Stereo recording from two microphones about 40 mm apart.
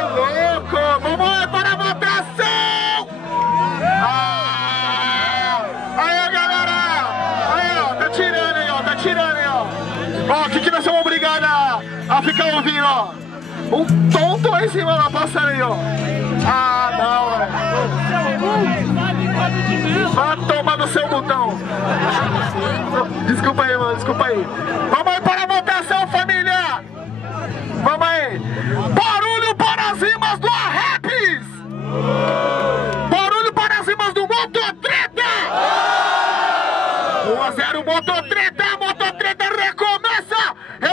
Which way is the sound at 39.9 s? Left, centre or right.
Centre.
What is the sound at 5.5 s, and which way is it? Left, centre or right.
Music, centre.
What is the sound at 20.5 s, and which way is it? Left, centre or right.
Music, left.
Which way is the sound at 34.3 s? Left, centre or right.
Centre.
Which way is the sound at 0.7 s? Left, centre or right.
Centre.